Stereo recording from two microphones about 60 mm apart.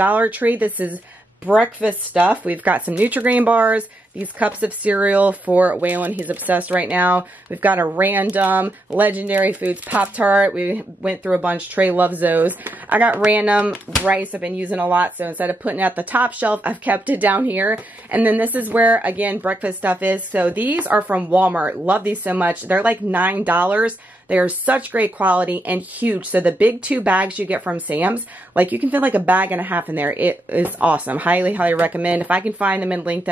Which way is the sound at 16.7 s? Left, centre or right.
Right.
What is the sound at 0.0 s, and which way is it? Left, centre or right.
Speech, right.